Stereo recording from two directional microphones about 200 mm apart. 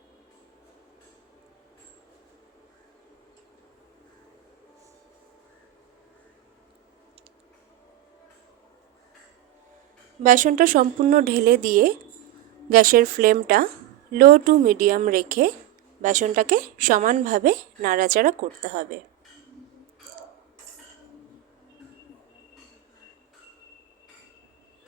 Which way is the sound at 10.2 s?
40° right (ahead or behind).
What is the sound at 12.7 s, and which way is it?
A woman's voice, 45° right (ahead or behind).